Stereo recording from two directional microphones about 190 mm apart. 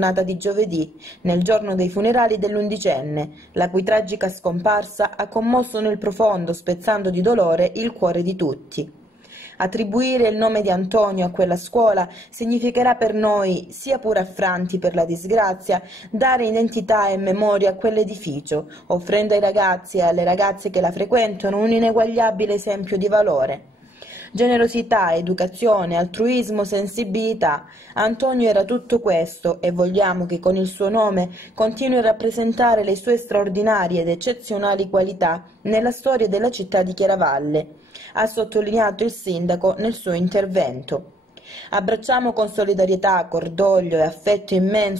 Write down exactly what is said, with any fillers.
giornata di giovedì, nel giorno dei funerali dell'undicenne, la cui tragica scomparsa ha commosso nel profondo, spezzando di dolore il cuore di tutti. Attribuire il nome di Antonio a quella scuola significherà per noi, sia pur affranti per la disgrazia, dare identità e memoria a quell'edificio, offrendo ai ragazzi e alle ragazze che la frequentano un ineguagliabile esempio di valore. Generosità, educazione, altruismo, sensibilità. Antonio era tutto questo e vogliamo che con il suo nome continui a rappresentare le sue straordinarie ed eccezionali qualità nella storia della città di Chiaravalle, ha sottolineato il sindaco nel suo intervento. Abbracciamo con solidarietà, cordoglio e affetto immenso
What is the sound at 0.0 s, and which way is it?
Speech, 15° right (ahead or behind).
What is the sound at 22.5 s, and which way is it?
A woman's voice, 10° right (ahead or behind).